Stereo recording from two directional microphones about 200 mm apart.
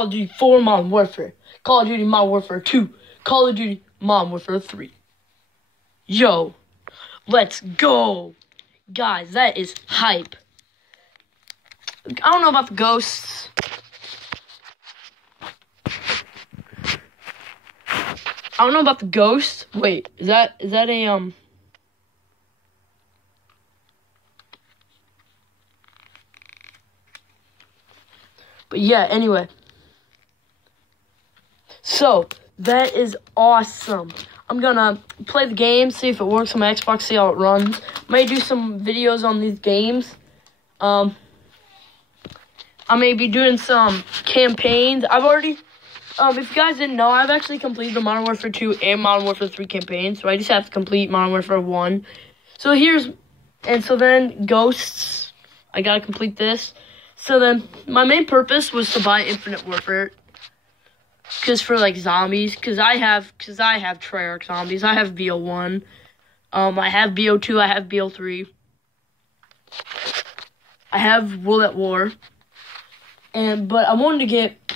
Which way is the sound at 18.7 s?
15° right (ahead or behind).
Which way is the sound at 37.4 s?
10° left (ahead or behind).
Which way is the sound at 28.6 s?
20° right (ahead or behind).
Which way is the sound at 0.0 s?
10° left (ahead or behind).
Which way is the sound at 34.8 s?
10° left (ahead or behind).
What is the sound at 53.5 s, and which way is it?
Speech, 15° left (ahead or behind).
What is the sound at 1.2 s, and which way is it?
Speech, 25° left (ahead or behind).